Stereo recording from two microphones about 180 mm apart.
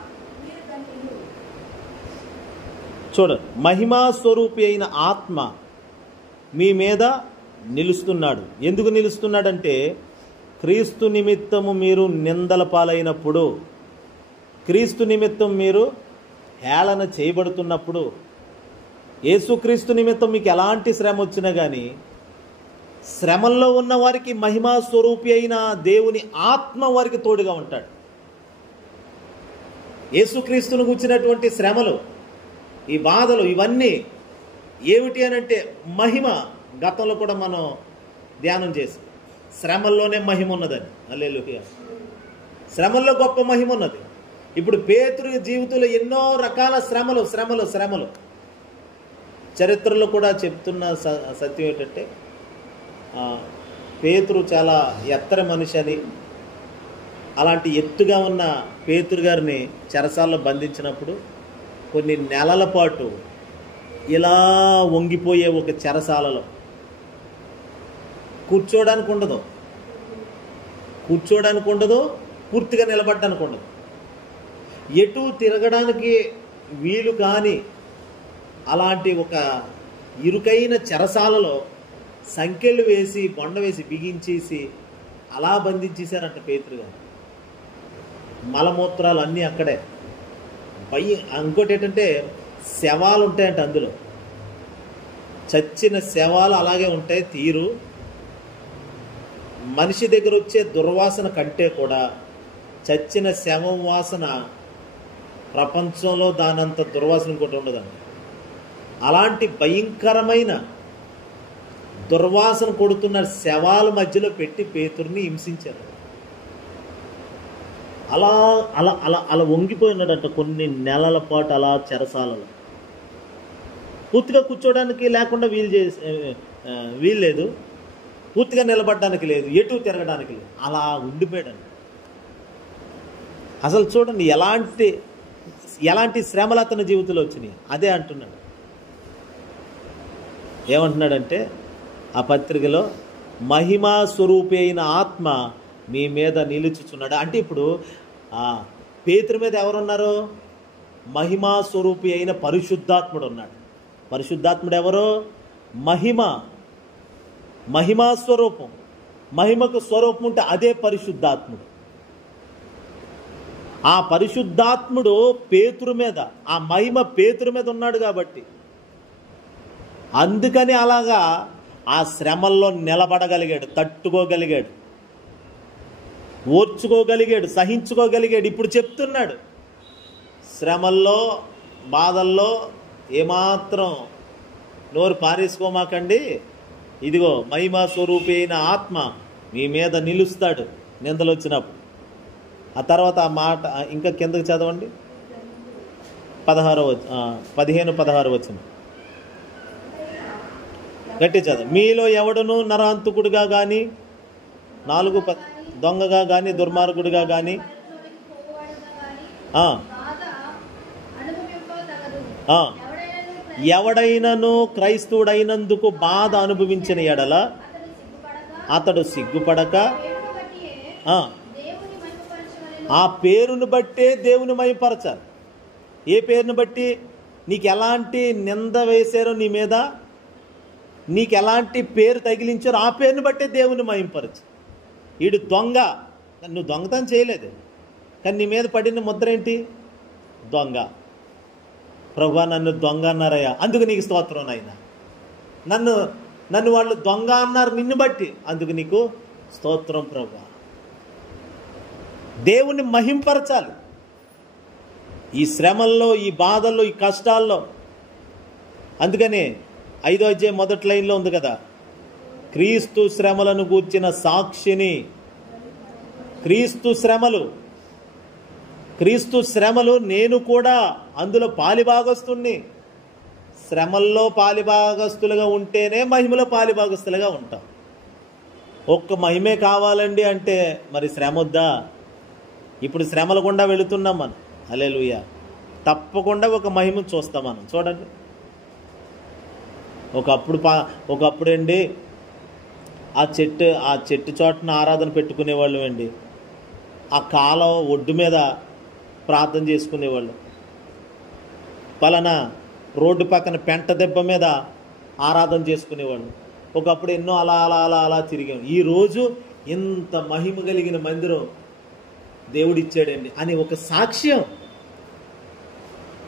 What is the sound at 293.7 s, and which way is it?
A man's voice, 45° left (ahead or behind).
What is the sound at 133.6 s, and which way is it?
A man's voice, 40° left (ahead or behind).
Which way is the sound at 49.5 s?
55° left (ahead or behind).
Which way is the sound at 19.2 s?
30° left (ahead or behind).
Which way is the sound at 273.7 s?
45° left (ahead or behind).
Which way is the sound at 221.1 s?
40° left (ahead or behind).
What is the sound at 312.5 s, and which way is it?
A man's voice, 55° left (ahead or behind).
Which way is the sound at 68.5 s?
50° left (ahead or behind).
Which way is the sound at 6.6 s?
35° left (ahead or behind).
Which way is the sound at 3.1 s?
35° left (ahead or behind).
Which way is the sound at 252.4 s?
40° left (ahead or behind).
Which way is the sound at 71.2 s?
55° left (ahead or behind).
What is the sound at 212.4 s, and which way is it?
A man's voice, 45° left (ahead or behind).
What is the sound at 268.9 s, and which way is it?
A man's voice, 40° left (ahead or behind).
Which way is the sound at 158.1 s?
35° left (ahead or behind).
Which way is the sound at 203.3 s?
40° left (ahead or behind).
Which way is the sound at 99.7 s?
60° left (ahead or behind).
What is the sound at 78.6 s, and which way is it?
A man's voice, 60° left (ahead or behind).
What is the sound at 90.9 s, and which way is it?
A man's voice, 55° left (ahead or behind).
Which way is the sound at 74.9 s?
55° left (ahead or behind).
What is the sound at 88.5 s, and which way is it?
A man's voice, 55° left (ahead or behind).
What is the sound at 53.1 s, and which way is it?
A man's voice, 55° left (ahead or behind).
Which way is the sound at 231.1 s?
40° left (ahead or behind).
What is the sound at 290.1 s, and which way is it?
A man's voice, 40° left (ahead or behind).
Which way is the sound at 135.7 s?
40° left (ahead or behind).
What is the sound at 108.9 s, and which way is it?
A man's voice, 55° left (ahead or behind).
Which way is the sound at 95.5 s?
55° left (ahead or behind).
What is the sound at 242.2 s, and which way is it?
A man's voice, 40° left (ahead or behind).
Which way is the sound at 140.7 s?
35° left (ahead or behind).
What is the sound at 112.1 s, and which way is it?
A man's voice, 60° left (ahead or behind).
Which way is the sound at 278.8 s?
40° left (ahead or behind).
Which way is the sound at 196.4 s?
40° left (ahead or behind).